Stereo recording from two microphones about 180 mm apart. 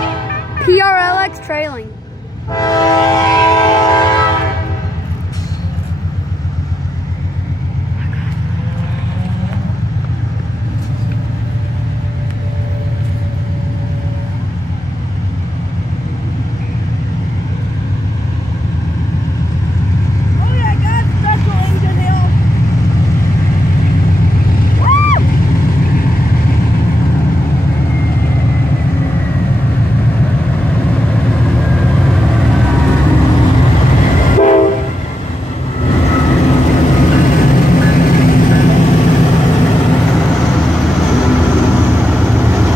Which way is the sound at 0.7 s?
15° left (ahead or behind).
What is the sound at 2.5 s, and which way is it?
Train, 20° left (ahead or behind).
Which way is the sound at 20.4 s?
50° left (ahead or behind).